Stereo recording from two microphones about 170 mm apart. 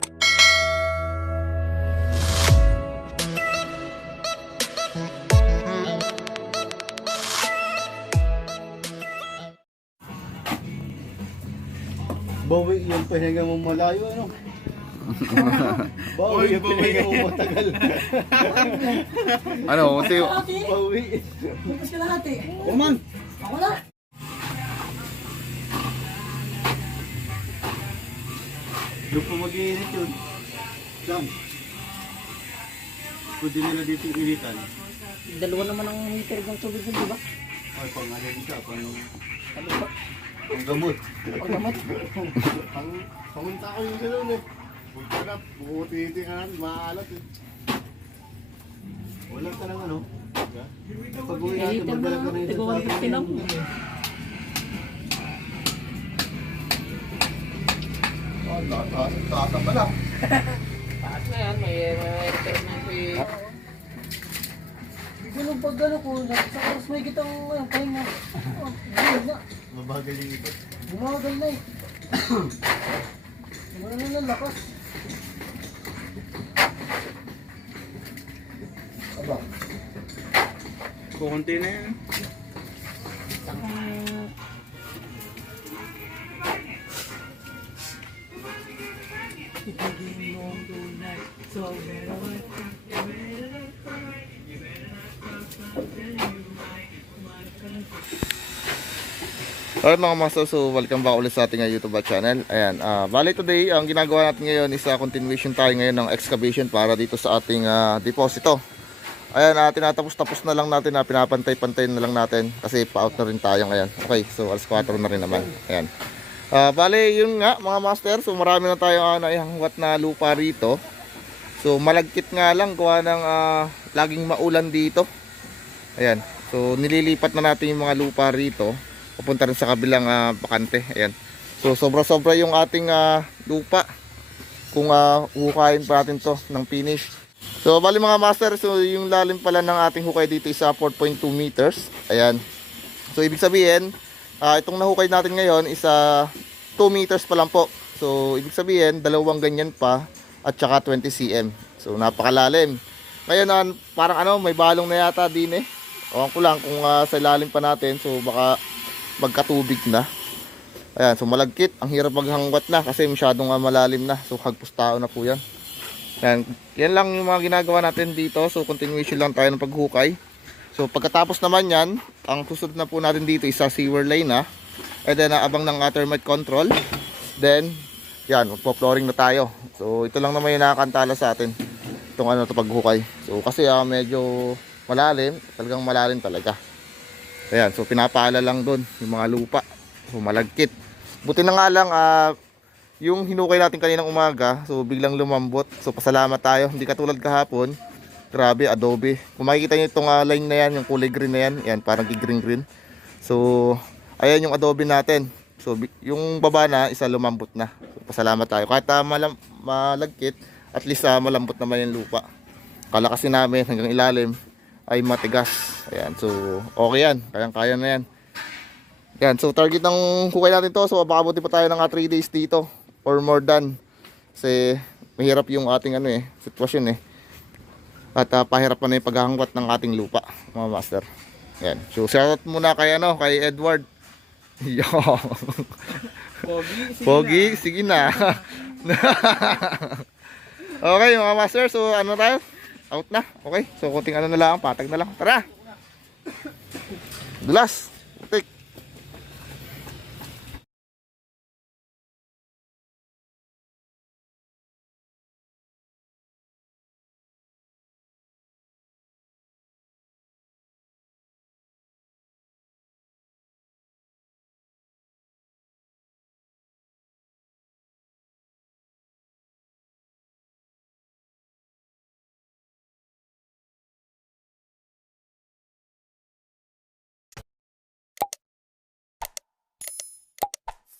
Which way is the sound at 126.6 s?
5° left (ahead or behind).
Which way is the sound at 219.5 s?
20° right (ahead or behind).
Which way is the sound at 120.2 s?
Centre (ahead or behind).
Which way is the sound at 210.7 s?
5° right (ahead or behind).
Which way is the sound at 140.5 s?
5° right (ahead or behind).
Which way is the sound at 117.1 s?
Centre (ahead or behind).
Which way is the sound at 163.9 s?
5° right (ahead or behind).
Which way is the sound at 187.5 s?
Centre (ahead or behind).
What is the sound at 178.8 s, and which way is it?
A man's voice, 10° right (ahead or behind).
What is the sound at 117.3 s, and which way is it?
Speech, 10° right (ahead or behind).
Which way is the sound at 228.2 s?
15° right (ahead or behind).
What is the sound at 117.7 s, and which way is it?
Speech, 25° right (ahead or behind).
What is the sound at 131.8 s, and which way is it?
Speech, 15° right (ahead or behind).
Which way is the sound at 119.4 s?
10° left (ahead or behind).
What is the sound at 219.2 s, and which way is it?
Speech, centre (ahead or behind).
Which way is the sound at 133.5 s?
5° left (ahead or behind).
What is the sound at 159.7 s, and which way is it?
Speech, 5° right (ahead or behind).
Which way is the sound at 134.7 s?
15° right (ahead or behind).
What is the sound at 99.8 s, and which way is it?
Speech, centre (ahead or behind).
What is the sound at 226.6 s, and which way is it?
A man's voice, 15° right (ahead or behind).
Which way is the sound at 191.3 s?
20° right (ahead or behind).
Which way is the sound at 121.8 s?
Centre (ahead or behind).